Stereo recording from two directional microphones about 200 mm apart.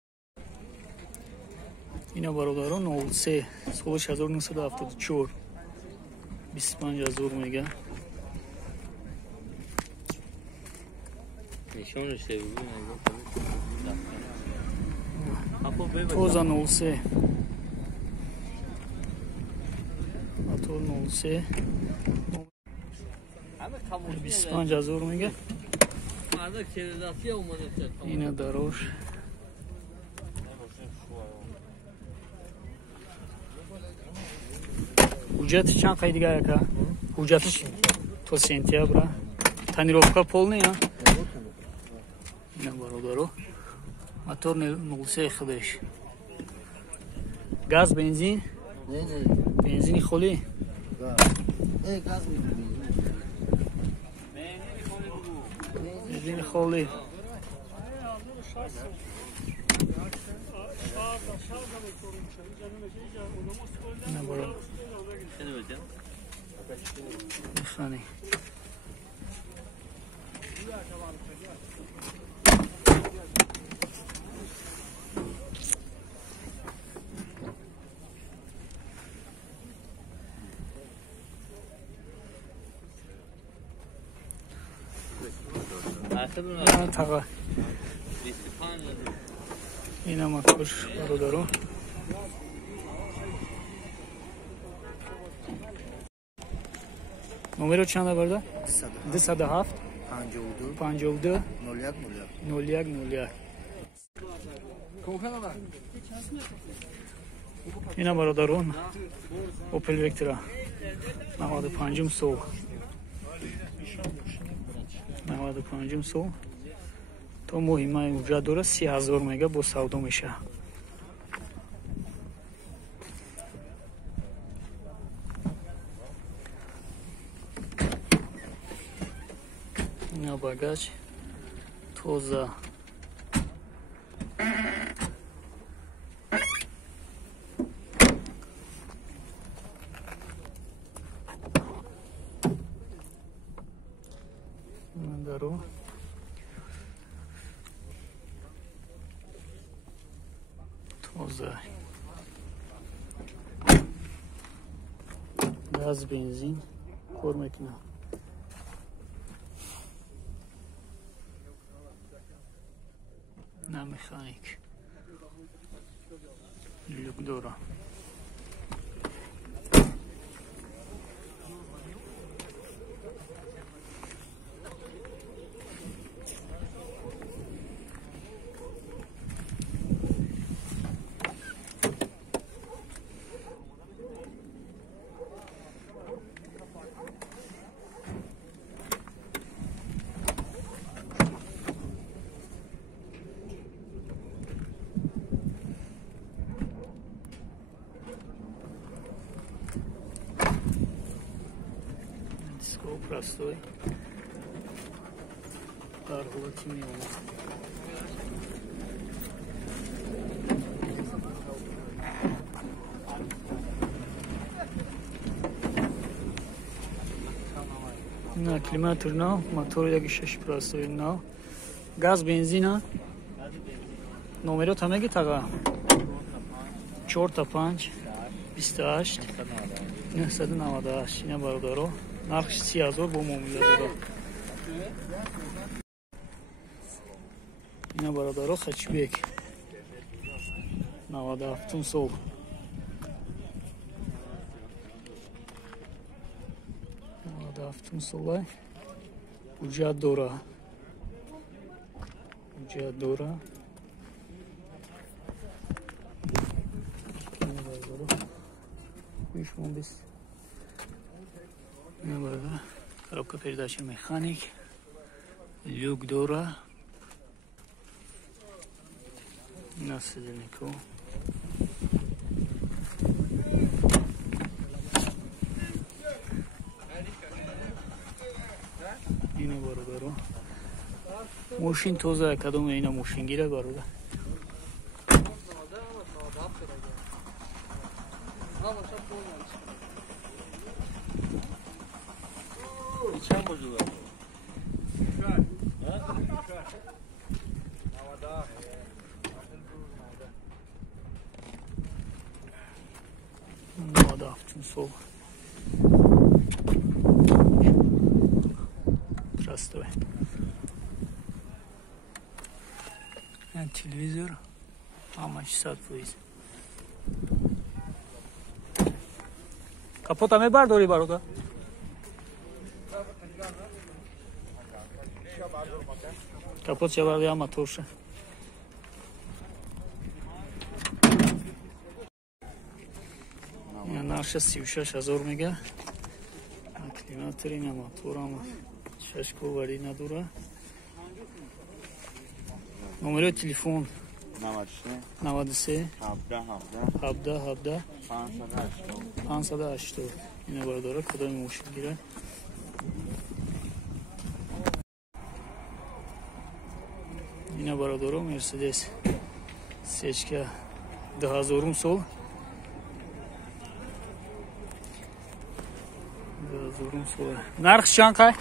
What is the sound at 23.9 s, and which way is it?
Speech, centre (ahead or behind).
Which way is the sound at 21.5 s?
45° left (ahead or behind).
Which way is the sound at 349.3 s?
15° left (ahead or behind).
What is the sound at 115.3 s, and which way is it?
Speech, 5° left (ahead or behind).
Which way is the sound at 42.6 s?
Centre (ahead or behind).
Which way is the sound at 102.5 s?
5° left (ahead or behind).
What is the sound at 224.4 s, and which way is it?
Speech, 5° right (ahead or behind).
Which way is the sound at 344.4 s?
35° right (ahead or behind).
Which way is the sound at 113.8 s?
40° left (ahead or behind).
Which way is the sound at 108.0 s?
5° left (ahead or behind).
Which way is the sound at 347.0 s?
5° left (ahead or behind).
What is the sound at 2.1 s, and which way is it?
Speech, centre (ahead or behind).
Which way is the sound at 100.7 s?
5° left (ahead or behind).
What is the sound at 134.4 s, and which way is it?
Goat, 35° left (ahead or behind).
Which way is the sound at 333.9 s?
5° left (ahead or behind).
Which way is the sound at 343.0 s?
5° left (ahead or behind).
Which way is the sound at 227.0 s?
5° left (ahead or behind).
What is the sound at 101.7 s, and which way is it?
Speech, 15° left (ahead or behind).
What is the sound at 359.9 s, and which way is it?
Speech, centre (ahead or behind).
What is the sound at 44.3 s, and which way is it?
A man's voice, 5° right (ahead or behind).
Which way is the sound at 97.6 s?
5° left (ahead or behind).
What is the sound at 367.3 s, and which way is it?
Speech, 10° left (ahead or behind).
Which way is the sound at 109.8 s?
5° left (ahead or behind).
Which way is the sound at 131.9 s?
Centre (ahead or behind).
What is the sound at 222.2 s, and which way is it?
Speech, 5° right (ahead or behind).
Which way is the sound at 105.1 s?
25° left (ahead or behind).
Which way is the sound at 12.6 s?
20° left (ahead or behind).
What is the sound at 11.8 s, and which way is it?
Speech, 45° left (ahead or behind).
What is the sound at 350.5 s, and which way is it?
Speech, centre (ahead or behind).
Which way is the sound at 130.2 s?
Centre (ahead or behind).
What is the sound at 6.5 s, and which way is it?
Speech, centre (ahead or behind).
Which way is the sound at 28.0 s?
Centre (ahead or behind).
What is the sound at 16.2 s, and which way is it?
Speech, centre (ahead or behind).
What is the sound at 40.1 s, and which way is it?
A man's voice, centre (ahead or behind).